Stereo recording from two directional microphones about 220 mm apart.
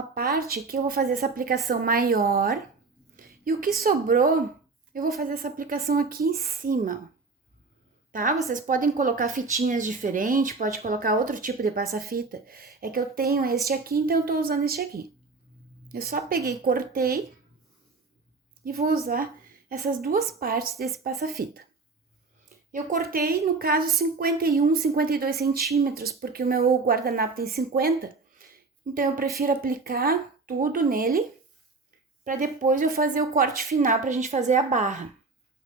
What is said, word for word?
A parte que eu vou fazer essa aplicação maior e o que sobrou, eu vou fazer essa aplicação aqui em cima, tá? Vocês podem colocar fitinhas diferentes, pode colocar outro tipo de passa-fita. É que eu tenho este aqui, então eu tô usando este aqui. Eu só peguei, cortei e vou usar essas duas partes desse passa-fita. Eu cortei, no caso, cinquenta e um, cinquenta e dois centímetros, porque o meu guardanapo tem cinquenta. Então, eu prefiro aplicar tudo nele, para depois eu fazer o corte final, pra gente fazer a barra.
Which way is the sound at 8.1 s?
35° right (ahead or behind).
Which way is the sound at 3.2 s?
40° right (ahead or behind).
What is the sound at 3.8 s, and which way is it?
Speech, 40° right (ahead or behind).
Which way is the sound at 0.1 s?
40° right (ahead or behind).